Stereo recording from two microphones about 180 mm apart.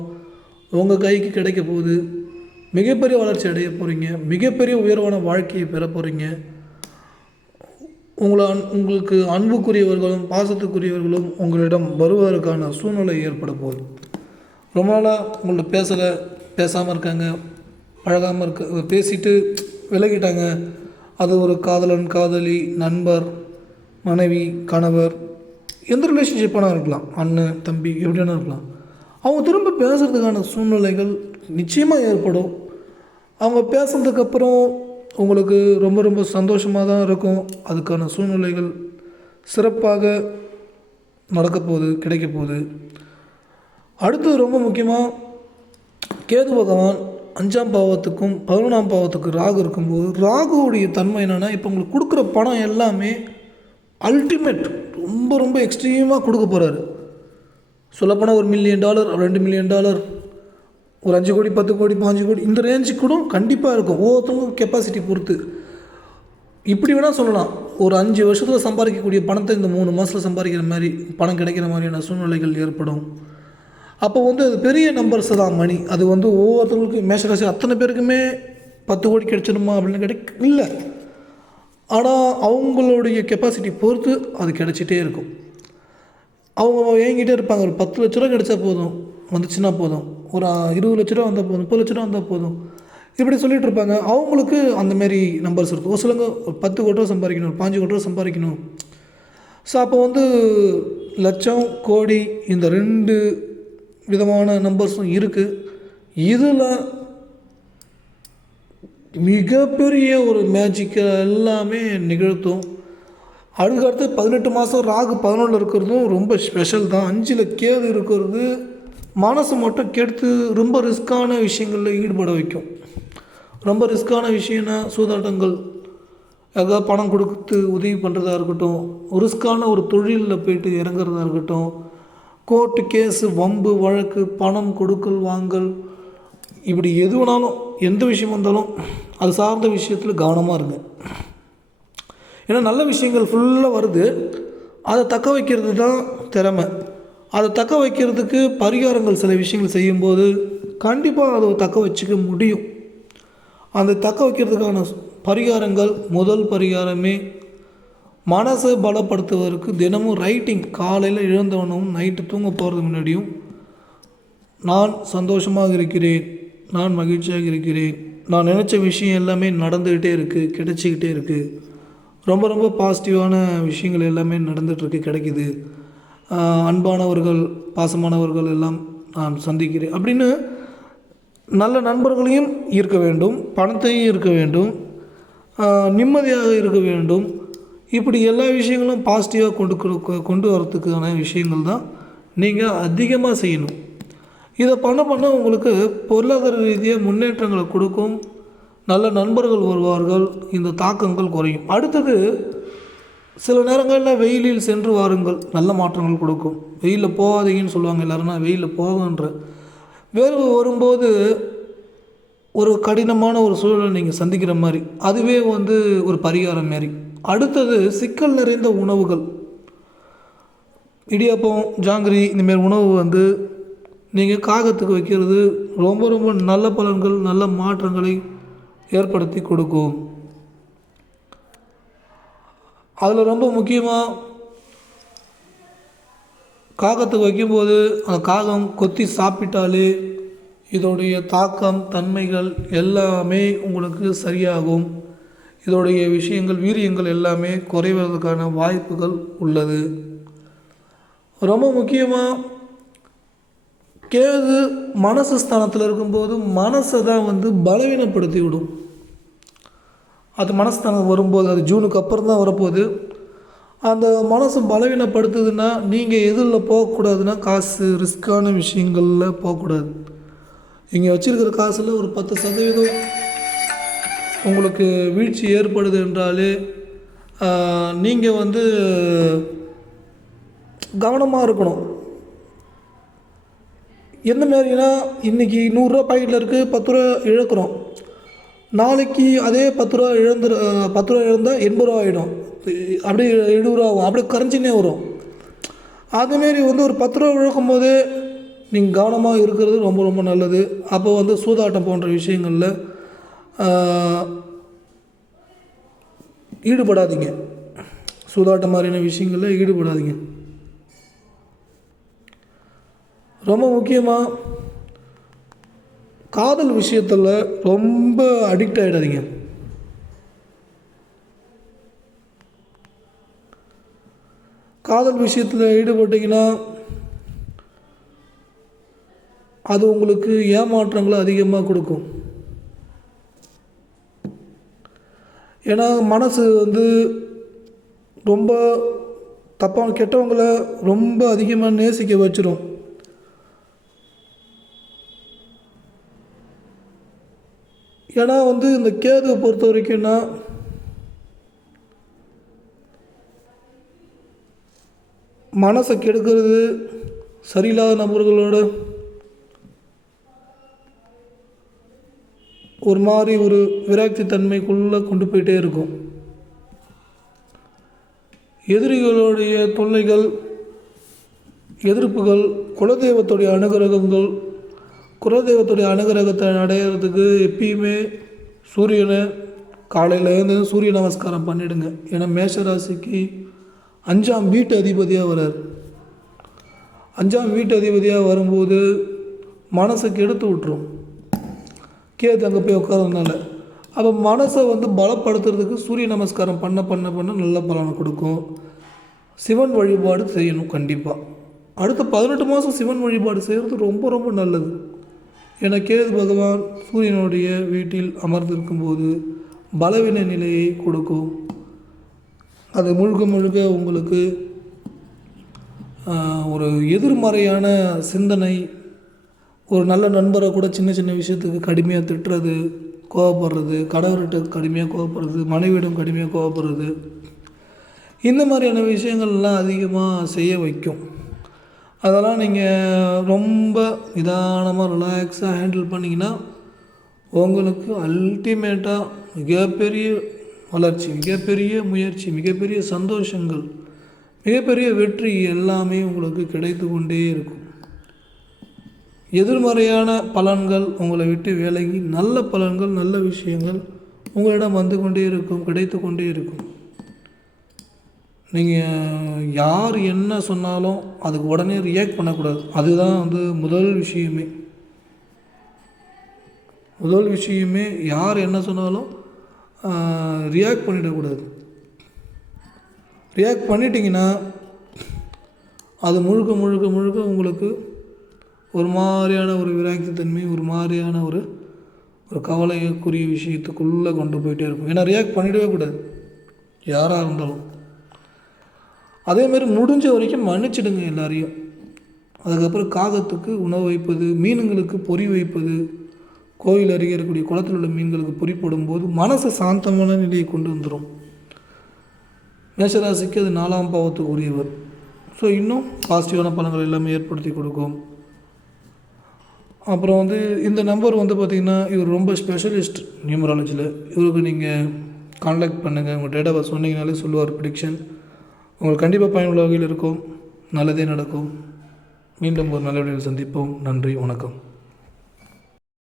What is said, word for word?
உங்கள் கைக்கு கிடைக்க போகுது. மிகப்பெரிய வளர்ச்சி அடைய போகிறீங்க. மிகப்பெரிய உயர்வான வாழ்க்கையை பெற போகிறீங்க. உங்களை உங்களுக்கு அன்புக்குரியவர்களும் பாசத்துக்குரியவர்களும் உங்களிடம் வருவதற்கான சூழ்நிலை ஏற்பட போகுது. ரொம்ப நாளாக உங்கள்ட்ட பேசலை, பேசாமல் இருக்காங்க, பழகாமல் இருக்க, பேசிட்டு விலகிட்டாங்க. அது ஒரு காதலன், காதலி, நண்பர், மனைவி, கணவர், எந்த ரிலேஷன்ஷிப்பான இருக்கலாம், அண்ணன், தம்பி, எப்படின்னா இருக்கலாம். அவங்க திரும்ப பேசுகிறதுக்கான சூழ்நிலைகள் நிச்சயமாக ஏற்படும். அவங்க பேசுனதுக்கப்புறம் உங்களுக்கு ரொம்ப ரொம்ப சந்தோஷமாக தான் இருக்கும். அதுக்கான சூழ்நிலைகள் சிறப்பாக நடக்க போகுது, கிடைக்க போகுது. அடுத்து ரொம்ப முக்கியமாக கேது பகவான் அஞ்சாம் பாவத்துக்கும் பதினொன்றாம் பாவத்துக்கும் ராகு இருக்கும்போது, ராகுவுடைய தன்மை என்னென்னா, இப்போ உங்களுக்கு கொடுக்குற பணம் எல்லாமே அல்டிமேட், ரொம்ப ரொம்ப எக்ஸ்ட்ரீமாக கொடுக்க போகிறாரு. சொல்லப்போனால் ஒரு மில்லியன் டாலர், ரெண்டு மில்லியன் டாலர், ஒரு அஞ்சு கோடி, பத்து கோடி, பாஞ்சு கோடி, இந்த ரேஞ்சுக்கு கூட கண்டிப்பாக இருக்கும். ஒவ்வொருத்தவங்க கெப்பாசிட்டி பொறுத்து இப்படி வேணால் சொல்லலாம். ஒரு அஞ்சு வருஷத்தில் சம்பாதிக்கக்கூடிய பணத்தை இந்த மூணு மாதத்தில் சம்பாதிக்கிற மாதிரி பணம் கிடைக்கிற மாதிரியான சூழ்நிலைகள் ஏற்படும். அப்போ வந்து அது பெரிய நம்பர்ஸ் தான் மணி. அது வந்து ஒவ்வொருத்தவங்களுக்கும் மேஷராசி அத்தனை பேருக்குமே பத்து கோடி கிடைச்சிடுமா அப்படின்னு கிடைக்க இல்லை. ஆனால் அவங்களுடைய கெப்பாசிட்டி பொறுத்து அது கிடைச்சிட்டே இருக்கும். அவங்க ஏங்கிட்டே இருப்பாங்க. ஒரு பத்து லட்ச ரூபா கிடைச்சா போதும், வந்துச்சுன்னா போதும், ஒரு இருபது லட்ச ரூபா வந்தால் போதும், முப்பது லட்ச ரூபா வந்தால் போதும், இப்படி சொல்லிகிட்டு இருப்பாங்க. அவங்களுக்கு அந்தமாரி நம்பர்ஸ் இருக்கும். ஒரு சிலங்க ஒரு பத்து கோடி ரூபா சம்பாதிக்கணும், பாஞ்சு கோடி ரூபா சம்பாதிக்கணும். ஸோ அப்போ வந்து லட்சம், கோடி, இந்த ரெண்டு விதமான நம்பர்ஸும் இருக்குது. இதில் மிகப்பெரிய ஒரு மேஜிக்கை எல்லாமே நிகழ்த்தும். அதுக்கடுத்து பதினெட்டு மாதம் ராகு பதினொன்றில் இருக்கிறதும் ரொம்ப ஸ்பெஷல் தான். அஞ்சில் கேது இருக்கிறது மனசு மட்டும் கெடுத்து ரொம்ப ரிஸ்க்கான விஷயங்களில் ஈடுபட வைக்கும். ரொம்ப ரிஸ்க்கான விஷயம்னா சூதாட்டங்கள், ஏதாவது பணம் கொடுத்து உதவி பண்ணுறதா இருக்கட்டும், ரிஸ்க்கான ஒரு தொழிலில் போய்ட்டு இறங்குறதா இருக்கட்டும், கோர்ட்டு கேஸு, வம்பு வழக்கு, பணம் கொடுக்கல் வாங்கல், இப்படி எது வேணாலும் எந்த விஷயம் வந்தாலும் அது சார்ந்த விஷயத்தில் கவனமாக இருங்க. ஏன்னா நல்ல விஷயங்கள் ஃபுல்லாக வருது, அதை தக்க வைக்கிறது தான் திறமை. அதை தக்க வைக்கிறதுக்கு பரிகாரங்கள் சில விஷயங்கள் செய்யும்போது கண்டிப்பாக அதை தக்க வச்சுக்க முடியும். அந்த தக்க வைக்கிறதுக்கான பரிகாரங்கள், முதல் பரிகாரமே மனசை பலப்படுத்துவதற்கு தினமும் ரைட்டிங். காலையில் எழுந்தவனும் நைட்டு தூங்க போகிறது முன்னாடியும் நான் சந்தோஷமாக இருக்கிறேன், நான் மகிழ்ச்சியாக இருக்கிறேன், நான் நினச்ச விஷயம் எல்லாமே நடந்துக்கிட்டே இருக்குது, கிடைச்சிக்கிட்டே இருக்குது, ரொம்ப ரொம்ப பாசிட்டிவான விஷயங்கள் எல்லாமே நடந்துகிட்ருக்கு, கிடைக்கிது, அன்பானவர்கள், பாசமானவர்கள் எல்லாம் நான் சந்திக்கிறேன் அப்படின்னு நல்ல நண்பர்களையும் இருக்க வேண்டும், பணத்தையும் இருக்க வேண்டும், நிம்மதியாக இருக்க வேண்டும். இப்படி எல்லா விஷயங்களும் பாசிட்டிவாக கொண்டு கொண்டு வரத்துக்கான விஷயங்கள் தான் நீங்கள் அதிகமாக செய்யணும். இதை பண்ண பண்ண உங்களுக்கு பொருளாதார ரீதியாக முன்னேற்றங்களை கொடுக்கும். நல்ல நண்பர்கள் வருவார்கள், இந்த தாக்கங்கள் குறையும். அடுத்தது சில நேரங்களில் வெயிலில் சென்று வாருங்கள், நல்ல மாற்றங்கள் கொடுக்கும். வெயிலில் போகாதீங்கன்னு சொல்லுவாங்க எல்லோரும், நான் வெயிலில் போகன்ற. வேர்வு வரும்போது ஒரு கடினமான ஒரு சூழலை நீங்கள் சந்திக்கிற மாதிரி, அதுவே வந்து ஒரு பரிகாரம் மாரி. அடுத்தது சிக்கல் நிறைந்த உணவுகள், இடியாப்பம், ஜாங்கிரி, இந்தமாரி உணவு வந்து நீங்கள் காகத்துக்கு வைக்கிறது ரொம்ப ரொம்ப நல்ல பலன்கள், நல்ல மாற்றங்களை ஏற்படுத்தி கொடுக்கும். அதில் ரொம்ப முக்கியமாக காகத்துக்கு வைக்கும்போது அந்த காகம் கொத்தி சாப்பிட்டாலே இதோடைய தாக்கம், தன்மைகள் எல்லாமே உங்களுக்கு சரியாகும். இதோடைய விஷயங்கள், வீரியங்கள் எல்லாமே குறைவதற்கான வாய்ப்புகள் உள்ளது. ரொம்ப முக்கியமாக கேது மனசு ஸ்தானத்தில் இருக்கும்போது மனசை தான் வந்து பலவீனப்படுத்தி விடும். அது மனஸ்தானம் வரும்போது, அது ஜூனுக்கு அப்புறம் தான் வரப்போகுது. அந்த மனசு பலவீனப்படுத்துதுன்னா நீங்கள் எதில் போகக்கூடாதுன்னா காசு, ரிஸ்க்கான விஷயங்களில் போகக்கூடாது. இங்கே வச்சுருக்கிற காசில் ஒரு பத்து சதவீதம் உங்களுக்கு வீழ்ச்சி ஏற்படுது என்றாலே நீங்கள் வந்து கவனமாக இருக்கணும். எந்த மாதிரினா இன்றைக்கி நூறுரூவா பாக்கெட்டில் இருக்குது, பத்து ரூபா இழக்கிறோம். நாளைக்கு அதே பத்து ரூபா இழந்து பத்து ரூபா இழந்தால் எண்பது ரூபா ஆகிடும், அப்படியே எழுபது ரூபா ஆகும், அப்படியே கரைஞ்சினே வரும். அதுமாரி வந்து ஒரு பத்து ரூபா இழக்கும் போதே நீங்கள் கவனமாக இருக்கிறது ரொம்ப ரொம்ப நல்லது. அப்போ வந்து சூதாட்டம் போன்ற விஷயங்களில் ஈடுபடாதீங்க, சூதாட்டம் மாதிரியான விஷயங்களில் ஈடுபடாதீங்க. ரொம்ப முக்கியமாக காதல் விஷயத்தில் ரொம்ப அடிக்ட் ஆகிடாதீங்க. காதல் விஷயத்தில் ஈடுபட்டிங்கன்னா அது உங்களுக்கு ஏமாற்றங்களை அதிகமாக கொடுக்கும். ஏன்னா மனசு வந்து ரொம்ப தப்பான கெட்டவங்களை ரொம்ப அதிகமாக நேசிக்க வச்சிடும். ஏன்னா வந்து இந்த கேதுவை பொறுத்த வரைக்கும்னா மனசை கெடுக்கிறது சரியில்லாத நபர்களோட ஒரு மாதிரி ஒரு விராக்தி தன்மைக்குள்ளே கொண்டு போயிட்டே இருக்கும். எதிரிகளுடைய தொல்லைகள், எதிர்ப்புகள், குலதெய்வத்துடைய அனுகிரகங்கள், குலதெய்வத்துடைய அனுகிரகத்தை அடையிறதுக்கு எப்பயுமே சூரியனை காலையில் எழுந்து சூரிய நமஸ்காரம் பண்ணிவிடுங்க. ஏன்னா மேஷராசிக்கு அஞ்சாம் வீட்டு அதிபதியாக வரார். அஞ்சாம் வீட்டு அதிபதியாக வரும்போது மனசுக்கு எடுத்து விட்டுரும் கேது அங்கே போய் உட்காரதுனால. அப்போ மனசை வந்து பலப்படுத்துறதுக்கு சூரிய நமஸ்காரம் பண்ண பண்ண பண்ண நல்ல பலனை கொடுக்கும். சிவன் வழிபாடு செய்யணும் கண்டிப்பாக. அடுத்த பதினெட்டு மாதம் சிவன் வழிபாடு செய்கிறது ரொம்ப ரொம்ப நல்லது. ஏன்னா கேது பகவான் சூரியனுடைய வீட்டில் அமர்ந்திருக்கும்போது பலவீன நிலையை கொடுக்கும். அது முழுக்க முழுக்க உங்களுக்கு ஒரு எதிர்மறையான சிந்தனை, ஒரு நல்ல நண்பரை கூட சின்ன சின்ன விஷயத்துக்கு கடுமையாக திட்டுறது, கோவப்படுறது, கணவர்கிட்ட கடுமையாக கோவப்படுறது, மனைவியிடம் கடுமையாக கோவப்படுறது, இந்த மாதிரியான விஷயங்கள்லாம் அதிகமாக செய்ய வைக்கும். அதெல்லாம் நீங்கள் ரொம்ப நிதானமாக ரிலாக்ஸாக ஹேண்டில் பண்ணிங்கன்னா உங்களுக்கு அல்டிமேட்டாக மிகப்பெரிய வளர்ச்சி, மிகப்பெரிய முயற்சி, மிகப்பெரிய சந்தோஷங்கள், மிகப்பெரிய வெற்றி எல்லாமே உங்களுக்கு கிடைத்து கொண்டே இருக்கும். எதிர்மறையான பலன்கள் உங்களை விட்டு விலகி நல்ல பலன்கள், நல்ல விஷயங்கள் உங்களிடம் வந்து கொண்டே இருக்கும், கிடைத்து கொண்டே இருக்கும். நீங்கள் யார் என்ன சொன்னாலும் அதுக்கு உடனே ரியாக்ட் பண்ணக்கூடாது. அதுதான் வந்து முதல் விஷயமே. முதல் விஷயமே யார் என்ன சொன்னாலும் ரியாக்ட் பண்ணிடக்கூடாது. ரியாக்ட் பண்ணிட்டீங்கன்னா அது முழுக்க முழுக்க முழுக்க உங்களுக்கு ஒரு மாதிரியான ஒரு விராக்தி தன்மை, ஒரு மாதிரியான ஒரு ஒரு கவலைக்குரிய விஷயத்துக்குள்ளே கொண்டு போயிட்டே இருக்கும். ஏன்னா ரியாக்ட் பண்ணிடவே கூடாது யாராக இருந்தாலும். அதேமாரி முடிஞ்ச வரைக்கும் மன்னிச்சிடுங்க எல்லாரையும். அதுக்கப்புறம் காகத்துக்கு உணவு வைப்பது, மீனுங்களுக்கு பொறி வைப்பது, கோயில் அருகே இருக்கக்கூடிய குளத்தில் உள்ள மீன்களுக்கு பொறி போடும்போது மனசு சாந்தமான நிலையை கொண்டு வந்துடும். மேஷராசிக்கு அது நாலாம் பாவத்துக்கு உரியவர். ஸோ இன்னும் பாசிட்டிவான பலன்கள் எல்லாமே ஏற்படுத்தி கொடுக்கும். அப்புறம் வந்து இந்த நம்பர் வந்து பார்த்திங்கன்னா இவர் ரொம்ப ஸ்பெஷலிஸ்ட் நியூமராலஜியில். இவருக்கு நீங்கள் கான்டாக்ட் பண்ணுங்கள். உங்கள் டேட் ஆஃப் பர்த் சொன்னீங்கனாலே சொல்லுவார் ப்ரிடிக்ஷன். உங்களுக்கு கண்டிப்பாக பயனுள்ள வகையில் இருக்கும். நல்லதே நடக்கும். மீண்டும் ஒரு நல்ல வீடியோவில் சந்திப்போம். நன்றி, வணக்கம்.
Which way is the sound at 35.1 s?
5° right (ahead or behind).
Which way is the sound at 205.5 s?
15° right (ahead or behind).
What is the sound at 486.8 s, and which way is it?
A man's voice, 30° right (ahead or behind).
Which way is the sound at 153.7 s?
10° right (ahead or behind).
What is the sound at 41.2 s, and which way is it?
A man's voice, 10° right (ahead or behind).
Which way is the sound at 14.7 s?
5° left (ahead or behind).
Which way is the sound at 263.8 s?
15° right (ahead or behind).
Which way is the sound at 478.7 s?
5° right (ahead or behind).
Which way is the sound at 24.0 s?
Centre (ahead or behind).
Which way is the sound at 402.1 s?
Centre (ahead or behind).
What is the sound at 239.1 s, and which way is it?
A man's voice, 5° right (ahead or behind).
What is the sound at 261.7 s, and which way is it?
A man's voice, 30° right (ahead or behind).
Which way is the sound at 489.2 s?
10° right (ahead or behind).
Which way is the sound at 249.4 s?
5° right (ahead or behind).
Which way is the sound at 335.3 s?
10° right (ahead or behind).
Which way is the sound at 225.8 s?
25° left (ahead or behind).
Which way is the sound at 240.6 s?
30° right (ahead or behind).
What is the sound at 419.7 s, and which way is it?
Speech, 10° right (ahead or behind).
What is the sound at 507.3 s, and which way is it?
A man's voice, 10° right (ahead or behind).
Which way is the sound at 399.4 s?
10° right (ahead or behind).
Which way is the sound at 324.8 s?
10° right (ahead or behind).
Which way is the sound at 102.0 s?
10° left (ahead or behind).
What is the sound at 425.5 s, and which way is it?
Speech, 15° right (ahead or behind).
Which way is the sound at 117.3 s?
20° right (ahead or behind).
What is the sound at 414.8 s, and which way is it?
Whispering, 5° right (ahead or behind).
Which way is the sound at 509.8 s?
10° right (ahead or behind).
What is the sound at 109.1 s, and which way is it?
A man's voice, 20° left (ahead or behind).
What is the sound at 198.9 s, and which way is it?
A man's voice, centre (ahead or behind).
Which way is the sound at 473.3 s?
15° right (ahead or behind).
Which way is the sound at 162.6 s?
5° left (ahead or behind).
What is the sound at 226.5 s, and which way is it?
A man's voice, 10° right (ahead or behind).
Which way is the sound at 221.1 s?
10° right (ahead or behind).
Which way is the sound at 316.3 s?
10° right (ahead or behind).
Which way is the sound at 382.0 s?
15° right (ahead or behind).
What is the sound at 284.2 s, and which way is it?
A man's voice, 10° right (ahead or behind).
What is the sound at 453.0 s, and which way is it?
Speech, 20° right (ahead or behind).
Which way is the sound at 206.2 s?
5° left (ahead or behind).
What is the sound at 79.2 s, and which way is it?
Speech, 10° left (ahead or behind).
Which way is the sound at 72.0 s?
Centre (ahead or behind).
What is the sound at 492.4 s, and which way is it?
A man's voice, 15° right (ahead or behind).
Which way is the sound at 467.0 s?
20° right (ahead or behind).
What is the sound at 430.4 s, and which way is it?
Speech, 10° right (ahead or behind).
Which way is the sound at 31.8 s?
20° left (ahead or behind).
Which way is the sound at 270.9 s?
25° right (ahead or behind).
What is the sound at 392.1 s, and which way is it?
A man's voice, 10° right (ahead or behind).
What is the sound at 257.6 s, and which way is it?
A man's voice, 35° right (ahead or behind).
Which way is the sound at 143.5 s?
15° right (ahead or behind).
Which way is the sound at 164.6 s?
5° right (ahead or behind).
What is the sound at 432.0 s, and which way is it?
Mantra, 10° right (ahead or behind).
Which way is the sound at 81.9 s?
Centre (ahead or behind).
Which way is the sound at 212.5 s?
5° right (ahead or behind).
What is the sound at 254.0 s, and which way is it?
A man's voice, 5° right (ahead or behind).